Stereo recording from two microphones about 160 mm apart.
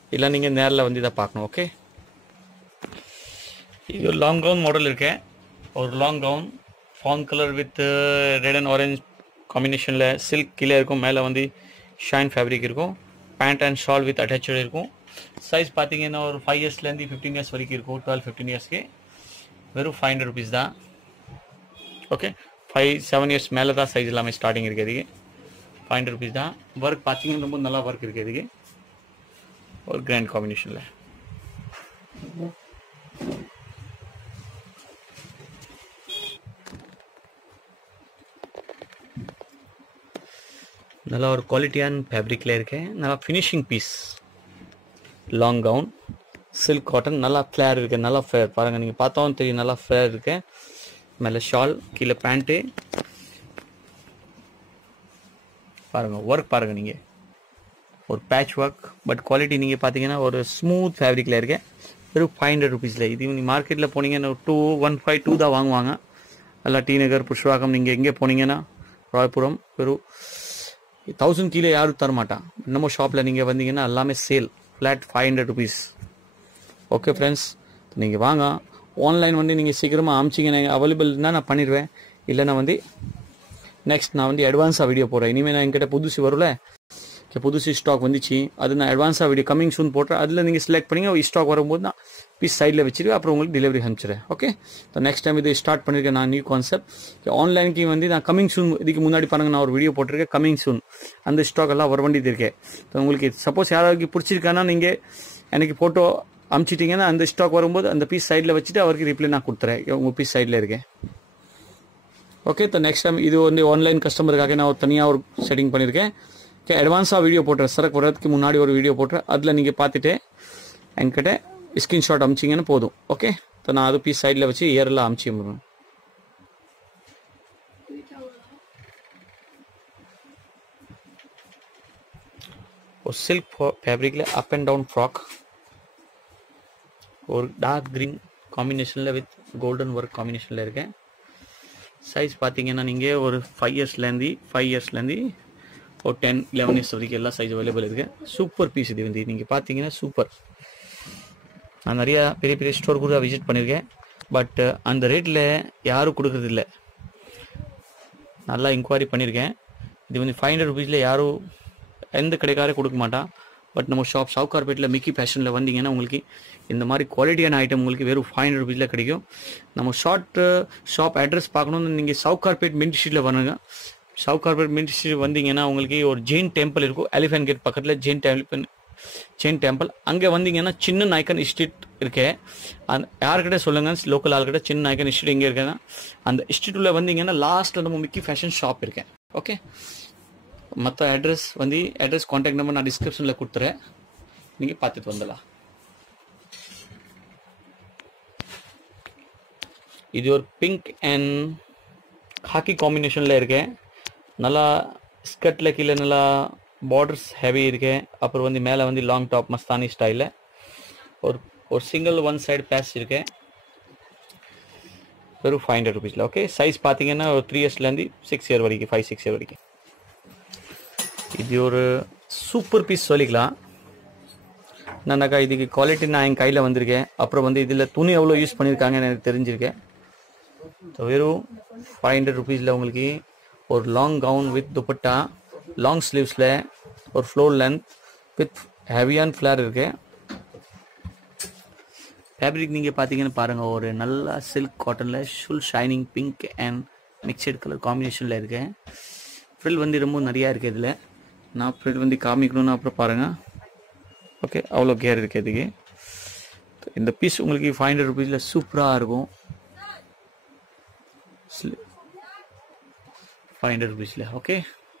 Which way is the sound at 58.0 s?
15° right (ahead or behind).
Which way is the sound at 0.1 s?
15° right (ahead or behind).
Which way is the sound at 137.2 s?
25° right (ahead or behind).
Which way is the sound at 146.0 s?
30° right (ahead or behind).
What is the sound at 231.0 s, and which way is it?
Speech, 20° right (ahead or behind).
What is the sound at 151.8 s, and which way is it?
Speech, 20° right (ahead or behind).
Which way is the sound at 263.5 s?
35° right (ahead or behind).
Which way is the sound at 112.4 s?
30° right (ahead or behind).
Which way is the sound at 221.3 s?
15° right (ahead or behind).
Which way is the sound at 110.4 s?
20° right (ahead or behind).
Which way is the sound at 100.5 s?
15° right (ahead or behind).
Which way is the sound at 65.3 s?
15° right (ahead or behind).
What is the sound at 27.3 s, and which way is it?
A man's voice, 25° right (ahead or behind).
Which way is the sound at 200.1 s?
30° right (ahead or behind).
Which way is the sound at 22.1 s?
Centre (ahead or behind).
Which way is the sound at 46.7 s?
25° right (ahead or behind).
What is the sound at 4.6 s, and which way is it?
Speech, centre (ahead or behind).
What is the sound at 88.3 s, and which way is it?
Speech, 25° right (ahead or behind).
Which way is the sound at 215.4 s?
30° right (ahead or behind).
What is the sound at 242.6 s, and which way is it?
Speech, 5° right (ahead or behind).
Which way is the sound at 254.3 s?
5° right (ahead or behind).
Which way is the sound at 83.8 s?
30° right (ahead or behind).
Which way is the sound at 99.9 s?
5° right (ahead or behind).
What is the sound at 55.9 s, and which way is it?
Speech, 25° right (ahead or behind).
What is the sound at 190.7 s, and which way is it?
Speech, 25° right (ahead or behind).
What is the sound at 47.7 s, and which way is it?
Speech, 25° right (ahead or behind).